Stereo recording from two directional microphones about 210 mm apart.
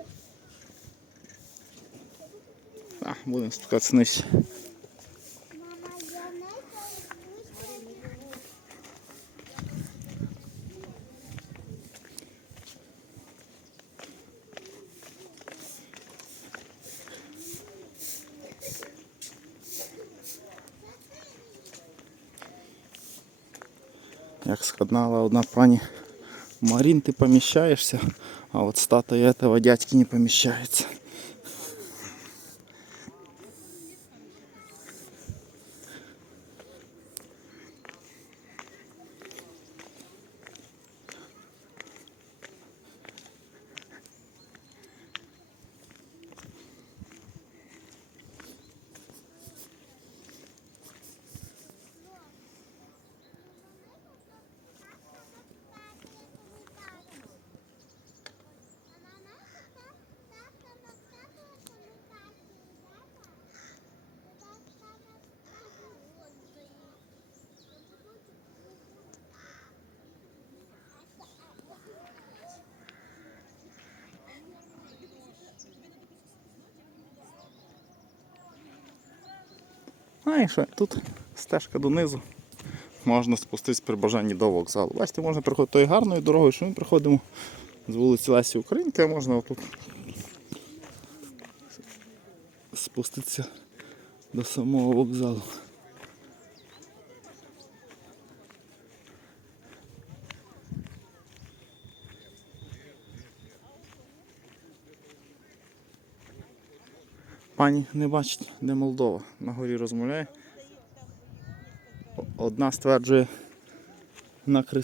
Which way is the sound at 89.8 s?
30° right (ahead or behind).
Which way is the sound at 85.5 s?
30° right (ahead or behind).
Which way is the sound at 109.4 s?
10° right (ahead or behind).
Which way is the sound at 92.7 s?
30° right (ahead or behind).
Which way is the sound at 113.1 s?
35° right (ahead or behind).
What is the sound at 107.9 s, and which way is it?
Speech, 30° right (ahead or behind).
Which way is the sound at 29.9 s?
15° right (ahead or behind).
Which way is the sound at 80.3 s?
15° right (ahead or behind).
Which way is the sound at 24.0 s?
25° right (ahead or behind).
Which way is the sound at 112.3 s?
5° right (ahead or behind).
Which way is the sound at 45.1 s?
Centre (ahead or behind).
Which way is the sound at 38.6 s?
5° left (ahead or behind).